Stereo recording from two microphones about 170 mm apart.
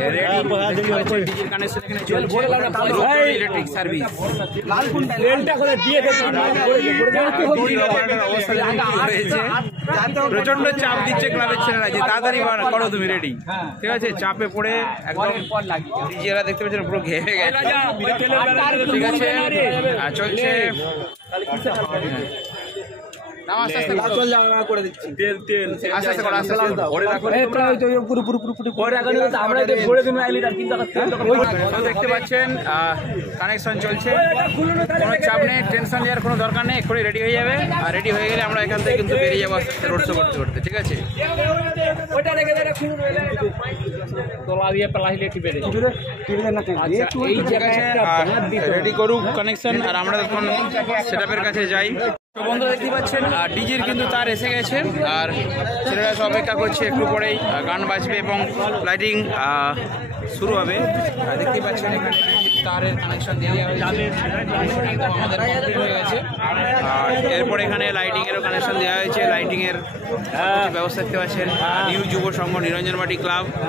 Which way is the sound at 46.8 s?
65° left (ahead or behind).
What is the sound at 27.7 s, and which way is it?
A man's voice, 50° left (ahead or behind).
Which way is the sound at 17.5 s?
55° right (ahead or behind).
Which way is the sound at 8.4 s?
15° left (ahead or behind).